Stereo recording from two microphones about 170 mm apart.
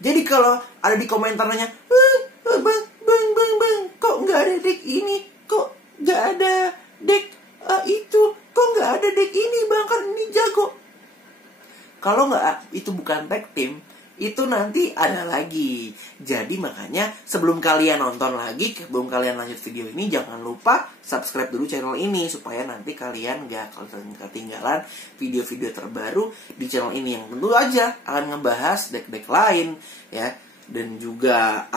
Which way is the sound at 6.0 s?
20° left (ahead or behind).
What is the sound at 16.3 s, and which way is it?
Speech, 20° left (ahead or behind).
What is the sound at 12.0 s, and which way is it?
Speech, 20° left (ahead or behind).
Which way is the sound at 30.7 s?
20° left (ahead or behind).